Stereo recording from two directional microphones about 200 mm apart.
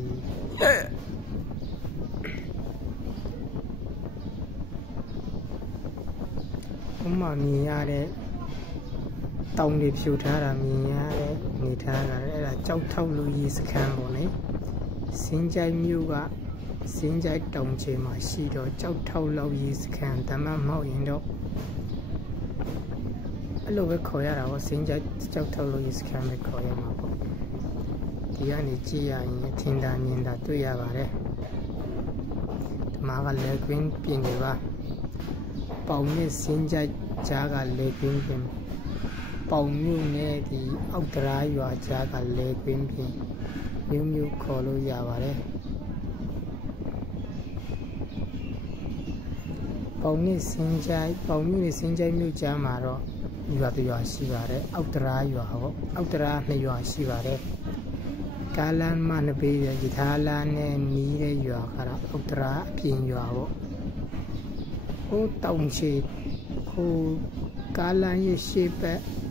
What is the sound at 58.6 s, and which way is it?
Speech, 15° left (ahead or behind).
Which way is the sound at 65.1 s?
10° left (ahead or behind).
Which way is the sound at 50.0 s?
15° left (ahead or behind).